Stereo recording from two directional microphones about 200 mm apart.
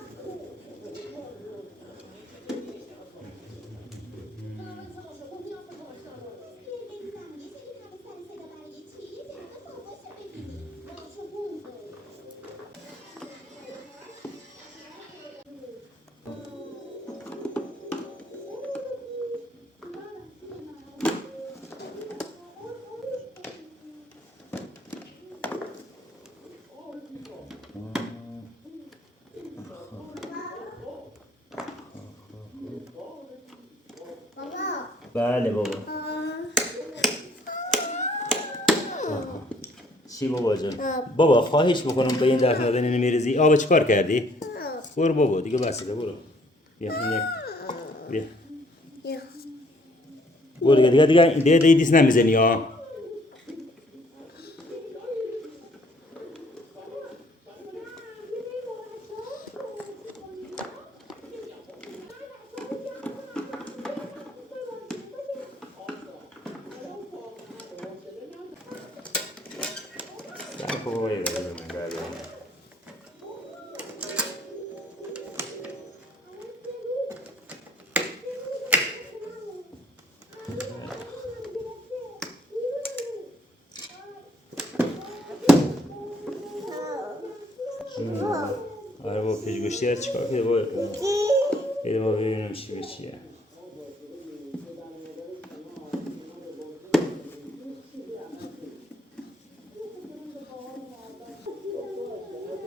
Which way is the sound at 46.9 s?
50° left (ahead or behind).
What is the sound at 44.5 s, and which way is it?
A child's voice, 50° left (ahead or behind).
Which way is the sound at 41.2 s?
25° left (ahead or behind).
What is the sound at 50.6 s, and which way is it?
A man's voice, 25° left (ahead or behind).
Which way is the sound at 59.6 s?
10° left (ahead or behind).